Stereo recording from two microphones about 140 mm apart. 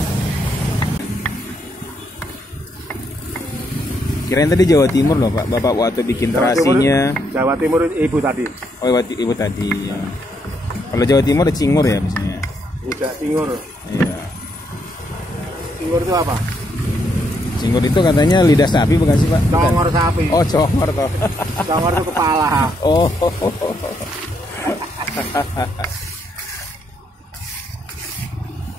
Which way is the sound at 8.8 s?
30° left (ahead or behind).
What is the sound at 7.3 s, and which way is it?
Speech, 15° right (ahead or behind).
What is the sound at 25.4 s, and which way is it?
Speech, 20° left (ahead or behind).